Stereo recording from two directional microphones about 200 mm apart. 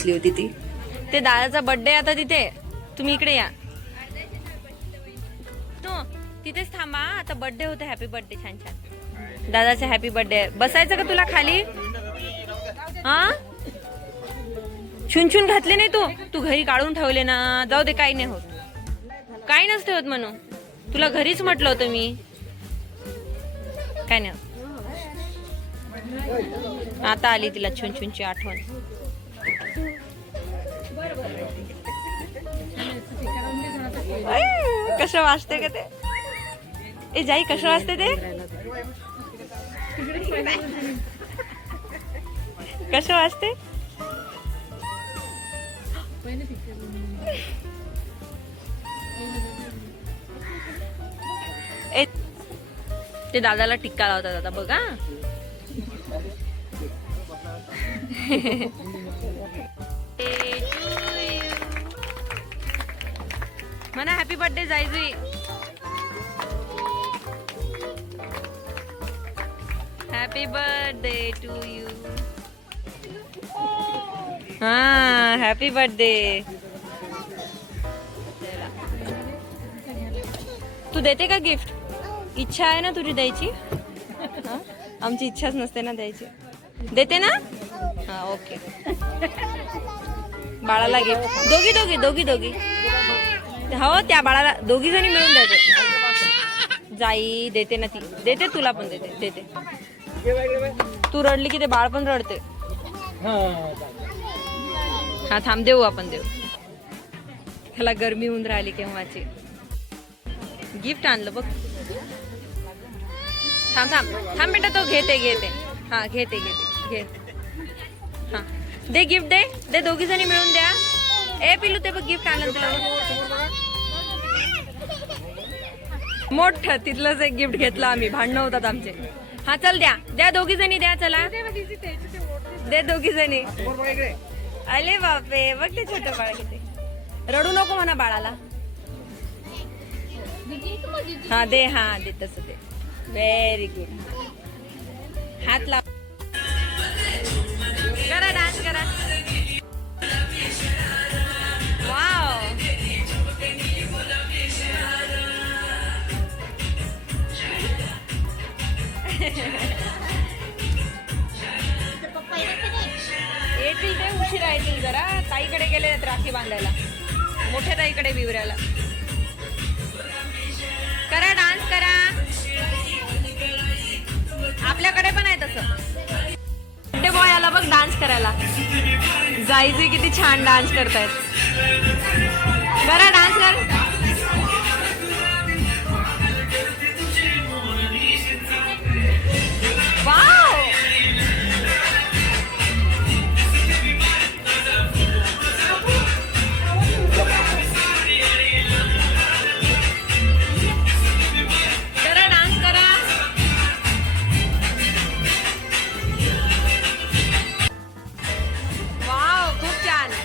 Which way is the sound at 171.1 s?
5° right (ahead or behind).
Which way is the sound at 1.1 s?
10° right (ahead or behind).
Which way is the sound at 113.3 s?
5° left (ahead or behind).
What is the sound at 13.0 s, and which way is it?
Speech, 10° right (ahead or behind).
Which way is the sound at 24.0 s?
Centre (ahead or behind).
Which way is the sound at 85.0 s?
10° left (ahead or behind).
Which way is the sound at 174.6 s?
5° right (ahead or behind).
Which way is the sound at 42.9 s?
Centre (ahead or behind).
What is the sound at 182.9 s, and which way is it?
Speech, 10° left (ahead or behind).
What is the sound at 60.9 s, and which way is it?
Music, 10° left (ahead or behind).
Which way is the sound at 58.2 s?
5° left (ahead or behind).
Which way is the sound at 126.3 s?
5° left (ahead or behind).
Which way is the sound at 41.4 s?
40° left (ahead or behind).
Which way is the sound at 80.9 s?
5° left (ahead or behind).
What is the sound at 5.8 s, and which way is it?
Speech, centre (ahead or behind).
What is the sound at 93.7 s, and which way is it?
Speech, centre (ahead or behind).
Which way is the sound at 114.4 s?
Centre (ahead or behind).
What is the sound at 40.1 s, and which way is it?
Speech, 45° left (ahead or behind).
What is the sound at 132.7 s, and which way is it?
Speech, 5° left (ahead or behind).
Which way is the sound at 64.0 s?
Centre (ahead or behind).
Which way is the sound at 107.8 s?
10° left (ahead or behind).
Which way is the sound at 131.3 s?
5° right (ahead or behind).